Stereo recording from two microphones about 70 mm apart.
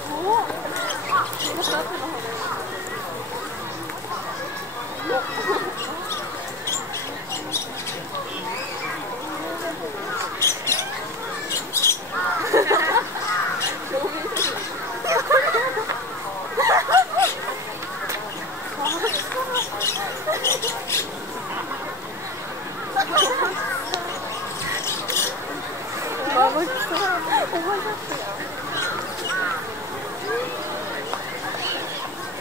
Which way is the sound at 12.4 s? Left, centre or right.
Right.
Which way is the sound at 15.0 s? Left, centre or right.
Right.